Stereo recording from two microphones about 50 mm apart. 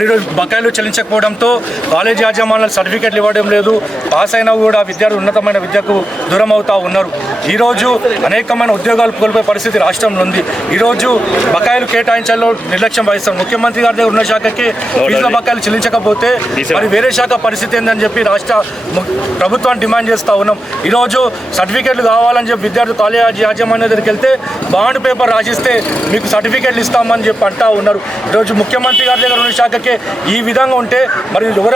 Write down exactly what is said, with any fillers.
ఈరోజు బకాయిలు చెల్లించకపోవడంతో కాలేజ్ యాజమాన్యాలు సర్టిఫికెట్లు ఇవ్వడం లేదు, పాస్ అయినా కూడా విద్యార్థులు ఉన్నతమైన విద్యకు దూరం అవుతూ ఉన్నారు. ఈరోజు అనేకమైన ఉద్యోగాలు కోల్పోయే పరిస్థితి రాష్ట్రంలో ఉంది. ఈరోజు బకాయిలు కేటాయించాలో నిర్లక్ష్యం వహిస్తాం. ముఖ్యమంత్రి గారి దగ్గర ఉన్న శాఖకి ఫీజుల బకాయిలు చెల్లించకపోతే మరి వేరే శాఖ పరిస్థితి ఏందని చెప్పి రాష్ట్ర ప్రభుత్వాన్ని డిమాండ్ చేస్తూ ఉన్నాం. ఈరోజు సర్టిఫికెట్లు కావాలని చెప్పి విద్యార్థులు కాలేజ్ యాజమాన్యం దగ్గరికి వెళ్తే బాండ్ పేపర్ రాసిస్తే మీకు సర్టిఫికెట్లు ఇస్తామని చెప్పి అంటూ ఉన్నారు. ఈరోజు ముఖ్యమంత్రి గారి దగ్గర ఉన్న శాఖకి ఈ విధంగా ఉంటే మరి ఎవరు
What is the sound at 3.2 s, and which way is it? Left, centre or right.
Speech, centre.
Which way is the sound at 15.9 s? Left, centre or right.
Centre.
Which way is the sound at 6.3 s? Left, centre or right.
Centre.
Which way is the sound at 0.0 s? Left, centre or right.
Centre.